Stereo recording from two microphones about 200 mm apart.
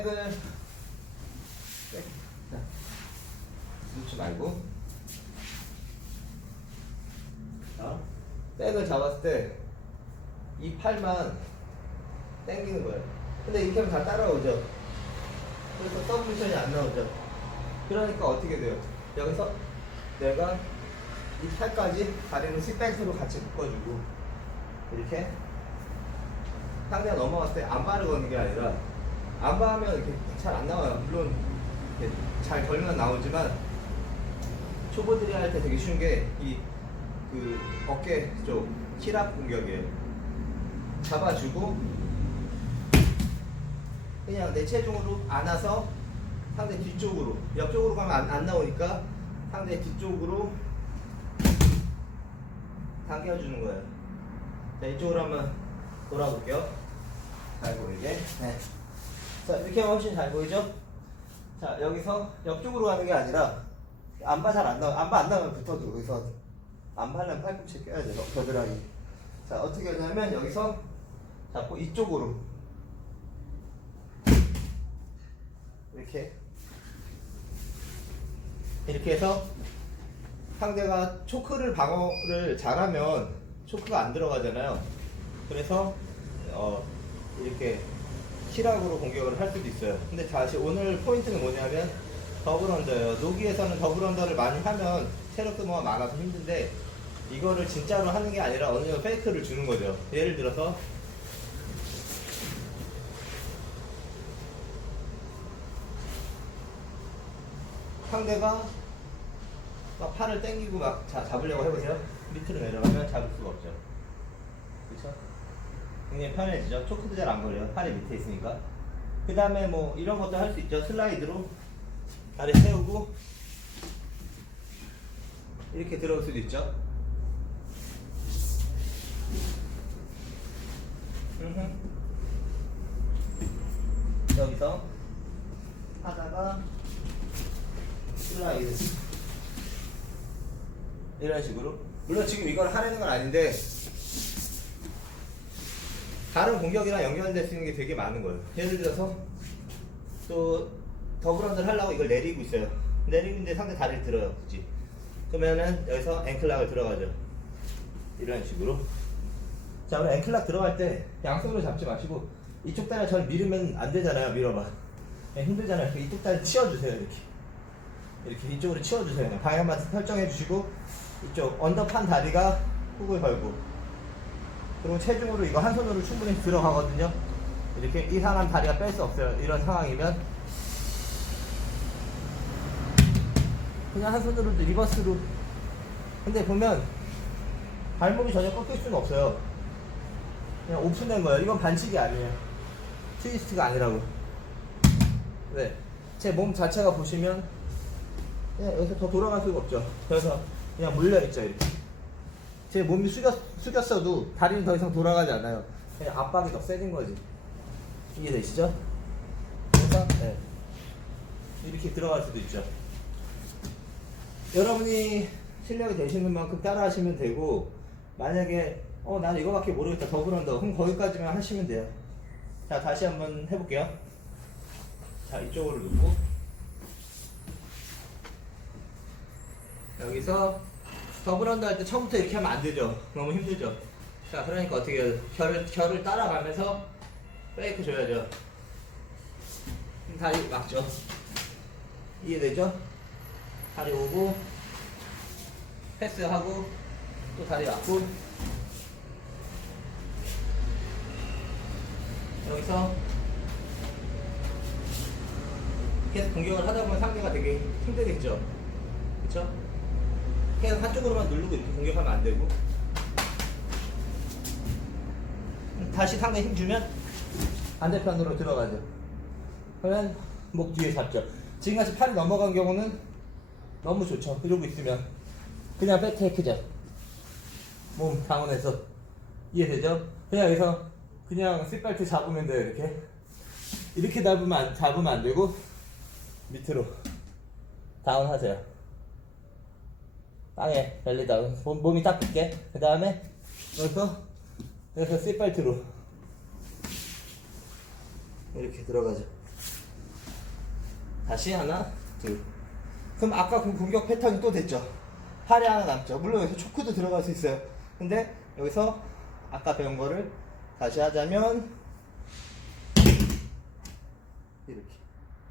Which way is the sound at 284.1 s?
15° left (ahead or behind).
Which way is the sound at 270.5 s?
15° left (ahead or behind).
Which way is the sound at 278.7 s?
10° left (ahead or behind).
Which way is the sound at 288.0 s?
10° left (ahead or behind).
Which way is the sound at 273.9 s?
15° left (ahead or behind).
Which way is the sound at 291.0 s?
10° left (ahead or behind).